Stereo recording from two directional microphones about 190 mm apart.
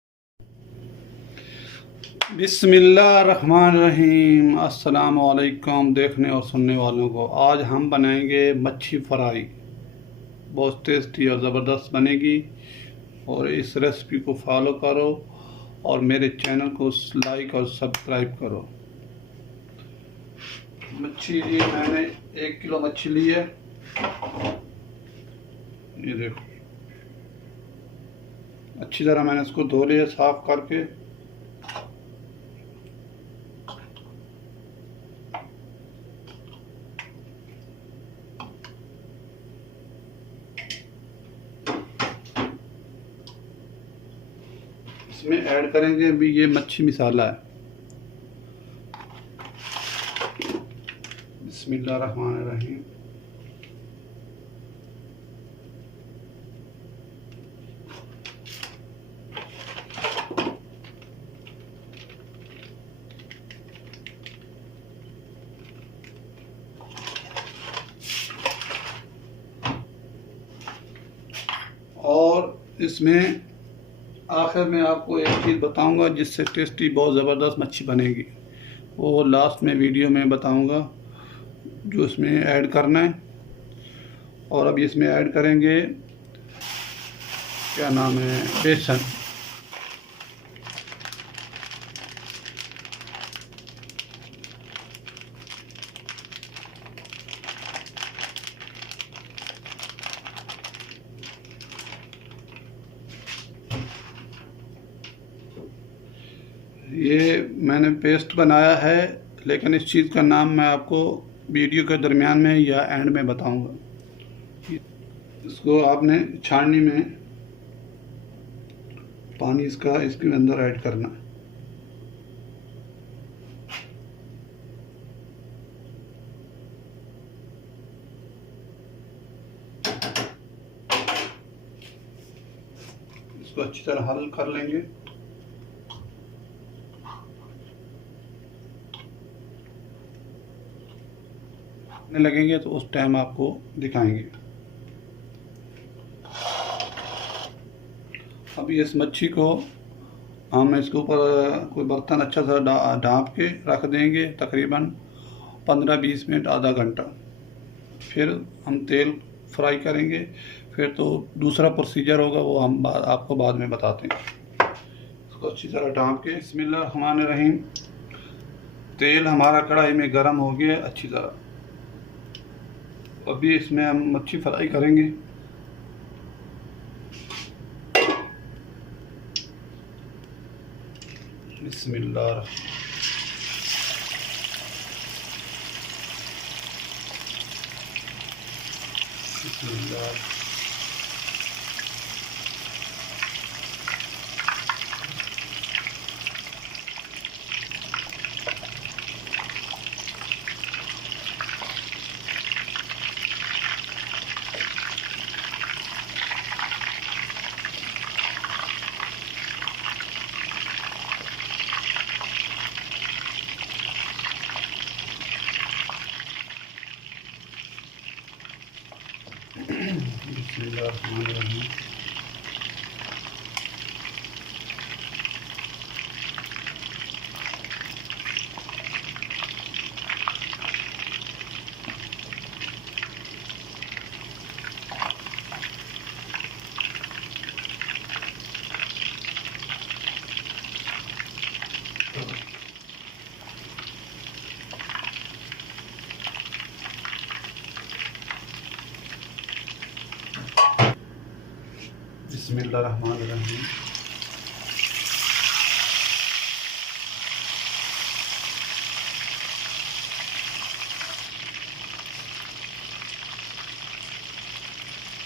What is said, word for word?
बिस्मिल्लाहिर्रहमानिर्रहीम। अस्सलामु अलैकुम देखने और सुनने वालों को। आज हम बनाएंगे मच्छी फ्राई, बहुत टेस्टी और ज़बरदस्त बनेगी। और इस रेसिपी को फॉलो करो और मेरे चैनल को लाइक और सब्सक्राइब करो। मच्छी ली मैंने, एक किलो मच्छी ली है। ये देखो, अच्छी तरह मैंने इसको धो लिया साफ करके। इसमें ऐड करेंगे भी ये मच्छी मसाला है। बिस्मिल्लाहिर्रहमानिर्रहीम। और इसमें आखिर में आपको एक चीज़ बताऊंगा जिससे टेस्टी बहुत ज़बरदस्त मच्छी बनेगी, वो लास्ट में वीडियो में बताऊंगा जो इसमें ऐड करना है। और अब इसमें ऐड करेंगे, क्या नाम है, बेसन। ये मैंने पेस्ट बनाया है, लेकिन इस चीज़ का नाम मैं आपको वीडियो के दरमियान में या एंड में बताऊंगा। इसको आपने छाननी में पानी इसका इसके अंदर ऐड करना है। इसको अच्छी तरह हल कर लेंगे। लगेंगे तो उस टाइम आपको दिखाएंगे। अभी इस मच्छी को हम इसके ऊपर कोई बर्तन अच्छा सा ढाँप के रख देंगे, तकरीबन पंद्रह बीस मिनट आधा घंटा। फिर हम तेल फ्राई करेंगे। फिर तो दूसरा प्रोसीजर होगा, वो हम बाद, आपको बाद में बताते हैं। इसको अच्छी तरह ढाँप के। बिस्मिल्लाहिर्रहमानिर्रहीम। तेल हमारा कढ़ाई में गर्म हो गया अच्छी तरह। अभी इसमें हम मच्छी फ्राई करेंगे। बिस्मिल्लाह। बिस्मिल्लाह। बिस्मिल्लाहिर्रहमानिर्रहीम। बिस्मिल्लाहिर्रहमानिर्रहीम।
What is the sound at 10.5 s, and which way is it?
Mantra, 60° left (ahead or behind).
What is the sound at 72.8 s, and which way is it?
Speech, 70° left (ahead or behind).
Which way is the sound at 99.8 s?
25° left (ahead or behind).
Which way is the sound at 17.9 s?
50° left (ahead or behind).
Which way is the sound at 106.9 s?
65° left (ahead or behind).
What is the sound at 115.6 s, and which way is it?
A man's voice, 70° left (ahead or behind).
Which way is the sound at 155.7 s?
70° left (ahead or behind).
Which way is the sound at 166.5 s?
55° left (ahead or behind).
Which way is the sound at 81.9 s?
70° left (ahead or behind).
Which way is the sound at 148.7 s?
65° left (ahead or behind).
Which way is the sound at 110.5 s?
75° left (ahead or behind).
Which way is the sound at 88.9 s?
5° right (ahead or behind).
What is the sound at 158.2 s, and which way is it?
Speech, 70° left (ahead or behind).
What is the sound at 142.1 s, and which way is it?
Speech, 70° left (ahead or behind).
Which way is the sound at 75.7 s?
70° left (ahead or behind).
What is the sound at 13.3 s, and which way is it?
Mantra, 65° left (ahead or behind).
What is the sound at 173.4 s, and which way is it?
Speech, 60° left (ahead or behind).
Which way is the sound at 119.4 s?
60° left (ahead or behind).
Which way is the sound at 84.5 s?
70° left (ahead or behind).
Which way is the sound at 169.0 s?
60° left (ahead or behind).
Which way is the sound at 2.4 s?
65° left (ahead or behind).